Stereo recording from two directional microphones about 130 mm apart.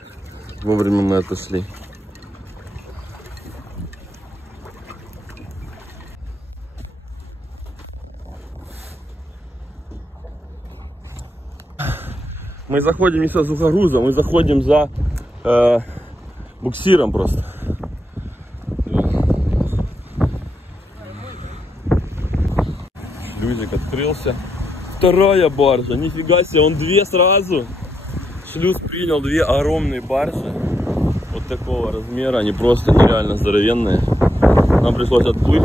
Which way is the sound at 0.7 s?
20° right (ahead or behind).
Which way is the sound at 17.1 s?
15° right (ahead or behind).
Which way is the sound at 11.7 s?
15° right (ahead or behind).